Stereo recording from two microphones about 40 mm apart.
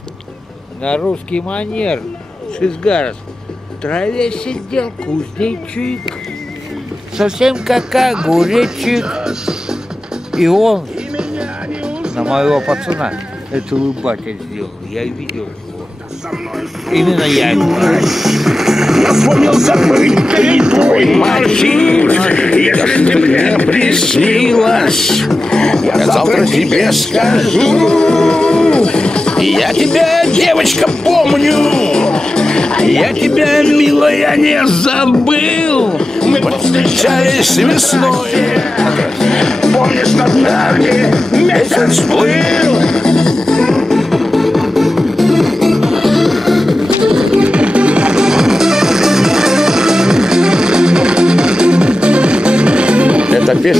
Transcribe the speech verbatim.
На русский манер Шизгарас в траве сидел кузнечик, совсем как огуречек. И он на моего пацана этого батя сделал. Я видел его. Именно я его. Я вспомнил забыть ты твой маршрут, если мне приснилось, я завтра тебе скажу. Я тебя, девочка, помню, я тебя, милая, не забыл. Мы повстречались весной, помнишь, над нами месяц плыл. Это песня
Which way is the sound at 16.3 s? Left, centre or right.
Centre.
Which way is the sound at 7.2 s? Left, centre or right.
Centre.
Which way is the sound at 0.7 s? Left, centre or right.
Left.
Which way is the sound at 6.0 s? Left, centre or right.
Centre.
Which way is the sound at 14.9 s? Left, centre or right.
Centre.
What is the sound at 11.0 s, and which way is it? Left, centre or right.
Music, centre.